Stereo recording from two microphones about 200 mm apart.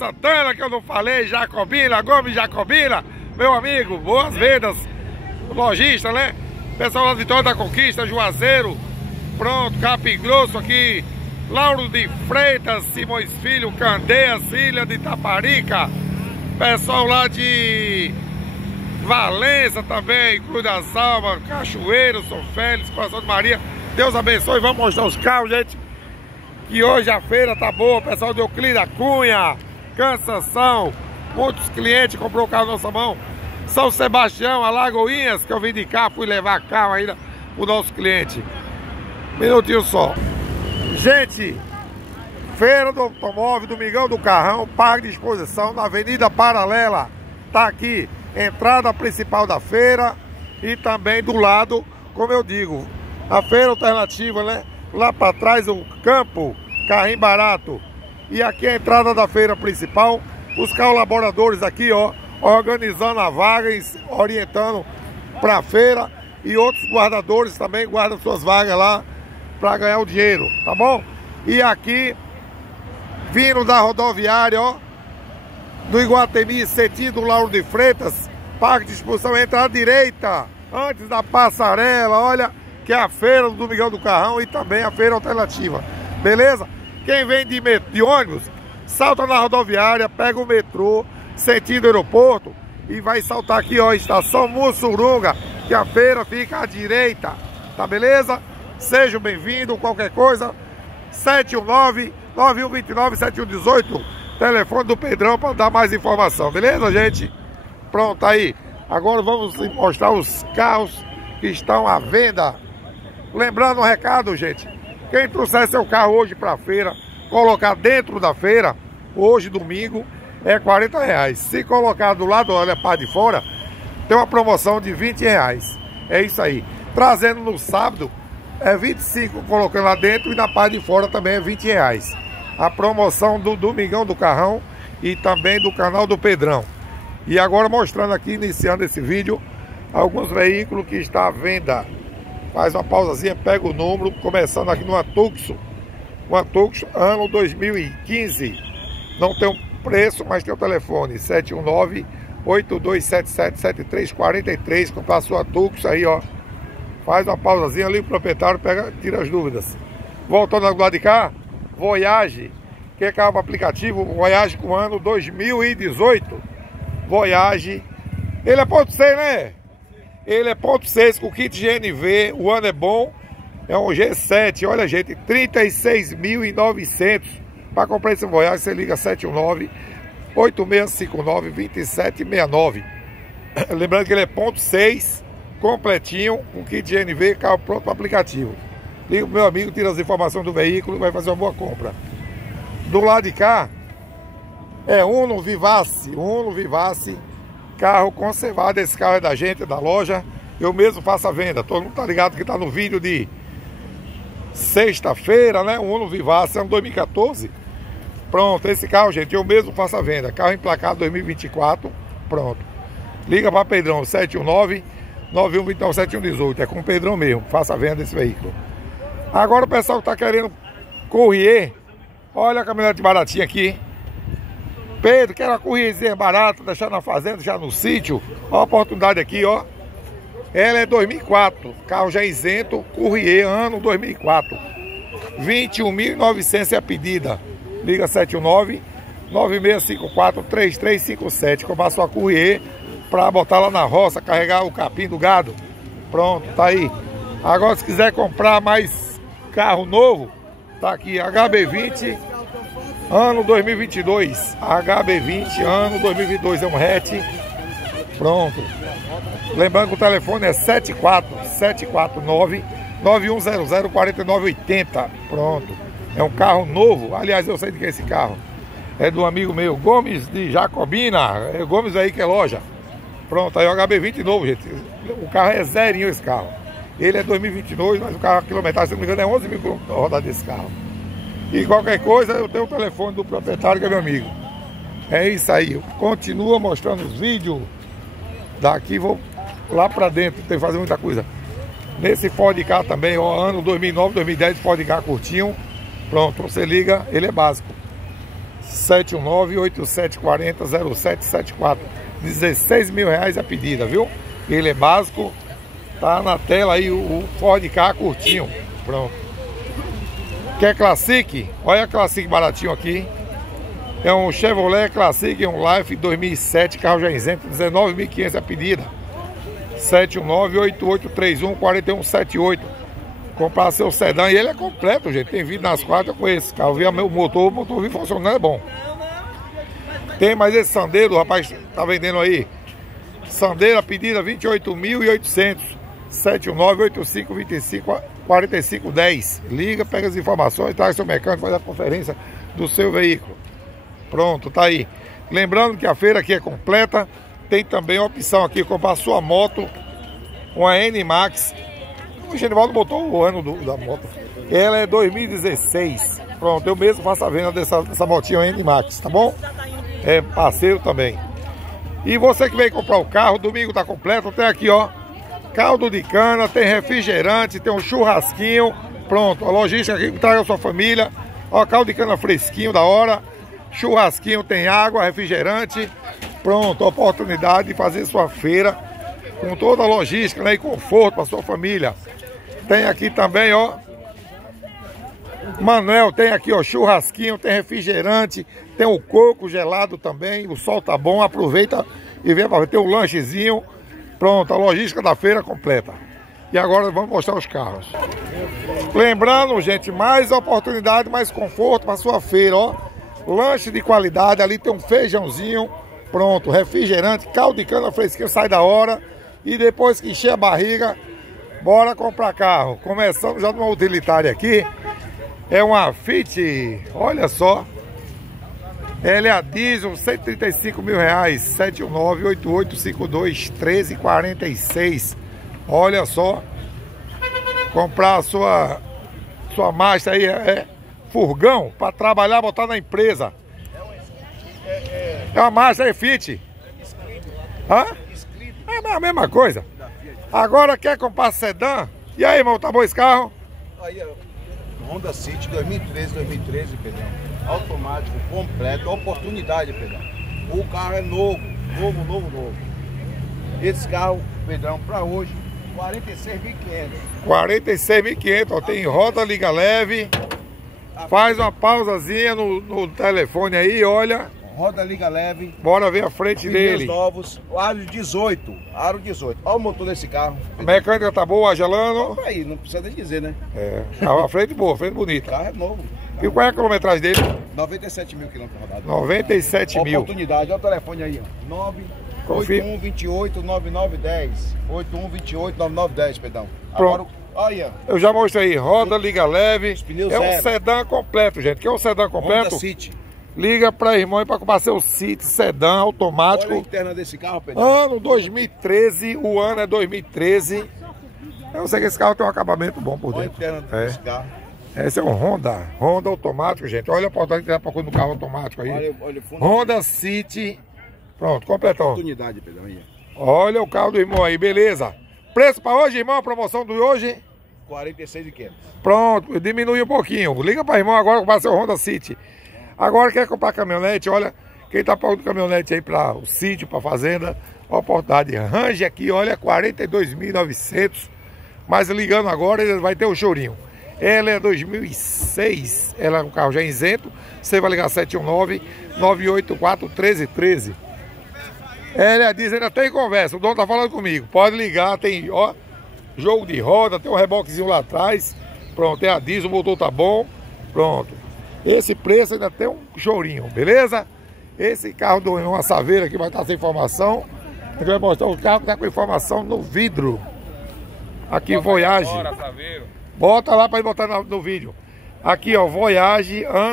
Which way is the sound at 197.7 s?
10° right (ahead or behind).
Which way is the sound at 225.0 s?
5° right (ahead or behind).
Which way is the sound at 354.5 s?
15° right (ahead or behind).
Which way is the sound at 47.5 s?
10° right (ahead or behind).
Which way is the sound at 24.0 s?
15° right (ahead or behind).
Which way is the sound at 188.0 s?
10° right (ahead or behind).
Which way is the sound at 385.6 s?
10° right (ahead or behind).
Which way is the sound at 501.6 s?
15° right (ahead or behind).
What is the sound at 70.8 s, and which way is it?
Speech, 15° right (ahead or behind).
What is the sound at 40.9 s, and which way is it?
Speech, 10° right (ahead or behind).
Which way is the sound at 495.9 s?
20° right (ahead or behind).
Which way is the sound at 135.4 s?
10° right (ahead or behind).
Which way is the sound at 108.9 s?
20° right (ahead or behind).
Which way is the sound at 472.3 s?
40° left (ahead or behind).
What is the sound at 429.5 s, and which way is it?
Speech, 5° left (ahead or behind).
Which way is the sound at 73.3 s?
15° right (ahead or behind).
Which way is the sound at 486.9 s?
35° right (ahead or behind).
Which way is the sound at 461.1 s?
Centre (ahead or behind).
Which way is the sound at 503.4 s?
Centre (ahead or behind).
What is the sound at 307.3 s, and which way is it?
Speech, centre (ahead or behind).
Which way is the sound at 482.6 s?
35° right (ahead or behind).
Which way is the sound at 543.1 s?
5° right (ahead or behind).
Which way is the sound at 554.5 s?
15° right (ahead or behind).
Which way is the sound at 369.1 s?
5° left (ahead or behind).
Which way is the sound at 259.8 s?
10° right (ahead or behind).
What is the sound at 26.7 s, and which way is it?
Speech, 10° left (ahead or behind).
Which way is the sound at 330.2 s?
5° right (ahead or behind).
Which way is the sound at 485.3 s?
20° right (ahead or behind).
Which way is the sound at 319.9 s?
5° right (ahead or behind).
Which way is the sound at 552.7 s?
10° right (ahead or behind).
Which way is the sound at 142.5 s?
Centre (ahead or behind).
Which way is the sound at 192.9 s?
15° right (ahead or behind).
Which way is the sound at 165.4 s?
5° right (ahead or behind).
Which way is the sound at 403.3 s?
10° right (ahead or behind).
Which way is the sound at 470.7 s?
Centre (ahead or behind).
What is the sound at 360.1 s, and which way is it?
Speech, 10° right (ahead or behind).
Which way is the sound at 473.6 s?
5° right (ahead or behind).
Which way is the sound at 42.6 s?
10° right (ahead or behind).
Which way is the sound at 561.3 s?
5° right (ahead or behind).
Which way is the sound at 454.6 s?
15° left (ahead or behind).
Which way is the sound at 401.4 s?
15° right (ahead or behind).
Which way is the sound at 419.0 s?
10° right (ahead or behind).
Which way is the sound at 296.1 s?
Centre (ahead or behind).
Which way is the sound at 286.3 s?
25° right (ahead or behind).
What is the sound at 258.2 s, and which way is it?
Speech, 20° right (ahead or behind).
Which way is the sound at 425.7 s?
Centre (ahead or behind).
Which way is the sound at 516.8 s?
15° right (ahead or behind).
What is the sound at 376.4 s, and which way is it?
Speech, 25° right (ahead or behind).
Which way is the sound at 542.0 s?
20° right (ahead or behind).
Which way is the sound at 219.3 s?
10° right (ahead or behind).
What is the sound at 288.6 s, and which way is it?
Speech, 15° right (ahead or behind).